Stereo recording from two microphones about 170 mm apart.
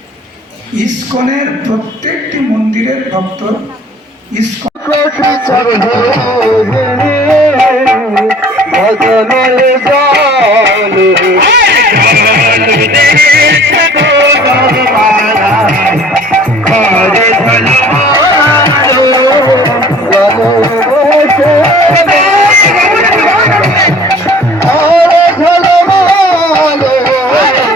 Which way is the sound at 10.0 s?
75° right (ahead or behind).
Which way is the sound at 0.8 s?
45° right (ahead or behind).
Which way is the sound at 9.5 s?
60° right (ahead or behind).